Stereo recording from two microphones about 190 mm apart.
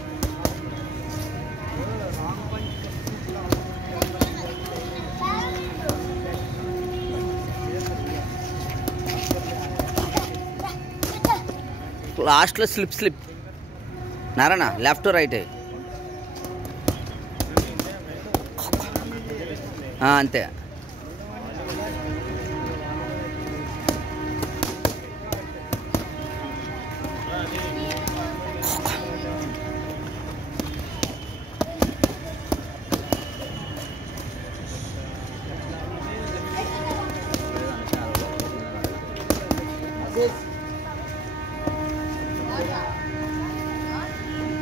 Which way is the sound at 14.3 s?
5° right (ahead or behind).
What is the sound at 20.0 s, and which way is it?
A man's voice, 5° right (ahead or behind).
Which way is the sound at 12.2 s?
Centre (ahead or behind).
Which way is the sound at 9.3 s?
25° left (ahead or behind).